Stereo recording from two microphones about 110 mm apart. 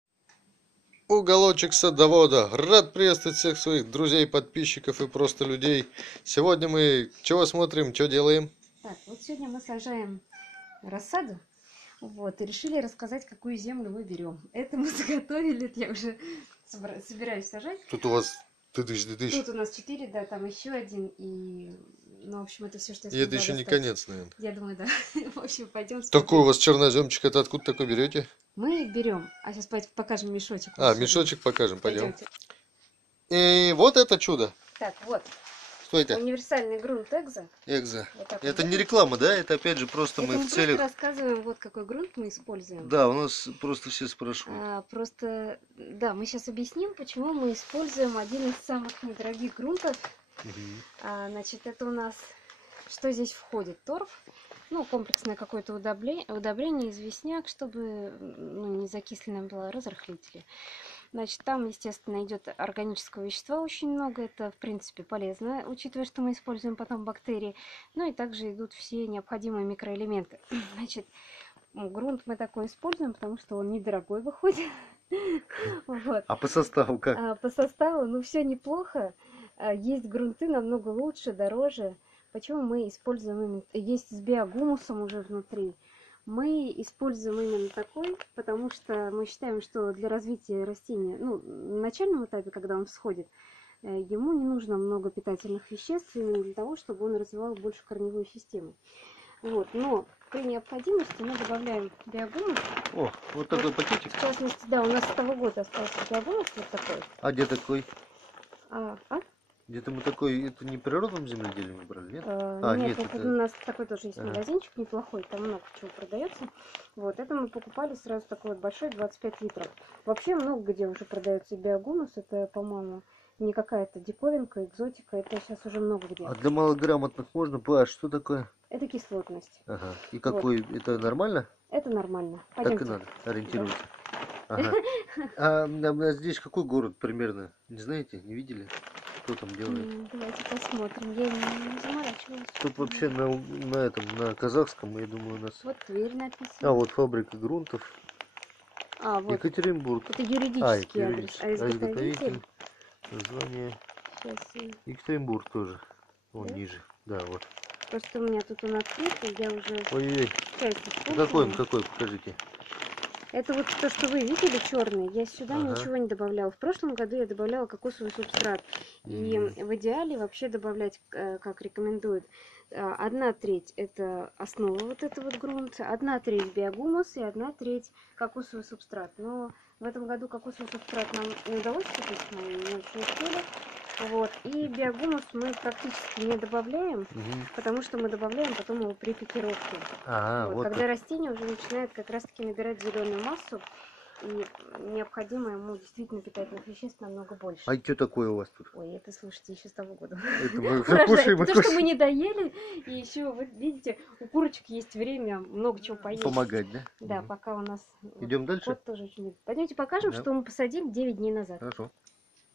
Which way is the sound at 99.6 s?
30° right (ahead or behind).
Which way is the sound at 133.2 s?
10° left (ahead or behind).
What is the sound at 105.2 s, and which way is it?
Speech, 45° right (ahead or behind).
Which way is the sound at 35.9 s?
5° right (ahead or behind).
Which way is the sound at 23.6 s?
20° right (ahead or behind).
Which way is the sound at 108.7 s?
20° right (ahead or behind).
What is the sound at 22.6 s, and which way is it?
Speech, 30° right (ahead or behind).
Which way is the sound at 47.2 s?
60° right (ahead or behind).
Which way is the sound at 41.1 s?
75° right (ahead or behind).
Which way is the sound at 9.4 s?
25° right (ahead or behind).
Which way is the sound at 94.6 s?
35° right (ahead or behind).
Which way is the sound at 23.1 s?
15° right (ahead or behind).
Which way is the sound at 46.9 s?
65° right (ahead or behind).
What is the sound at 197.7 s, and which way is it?
Speech, 30° left (ahead or behind).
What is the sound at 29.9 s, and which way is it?
Speech, 60° right (ahead or behind).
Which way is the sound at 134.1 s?
10° left (ahead or behind).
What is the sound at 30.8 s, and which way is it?
Speech, 5° right (ahead or behind).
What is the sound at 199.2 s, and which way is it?
Speech, 15° right (ahead or behind).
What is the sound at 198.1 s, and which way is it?
Speech, 15° left (ahead or behind).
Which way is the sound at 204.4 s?
Centre (ahead or behind).